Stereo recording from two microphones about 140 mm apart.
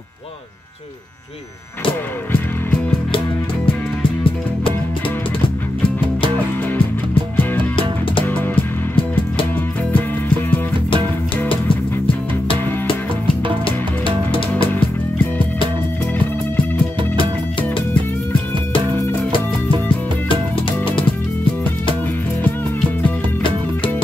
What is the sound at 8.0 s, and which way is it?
Music, 40° left (ahead or behind).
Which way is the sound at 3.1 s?
40° left (ahead or behind).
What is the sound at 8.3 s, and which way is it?
Music, 10° left (ahead or behind).